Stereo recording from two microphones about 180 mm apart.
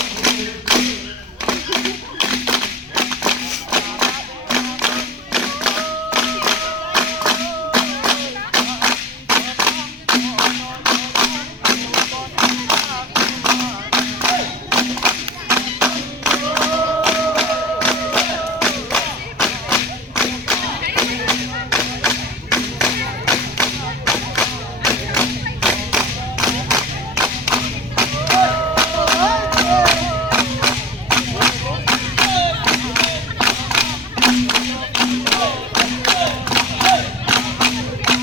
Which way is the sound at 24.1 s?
Centre (ahead or behind).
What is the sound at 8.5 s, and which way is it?
Clapping, 10° right (ahead or behind).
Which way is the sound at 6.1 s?
10° right (ahead or behind).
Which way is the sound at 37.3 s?
10° right (ahead or behind).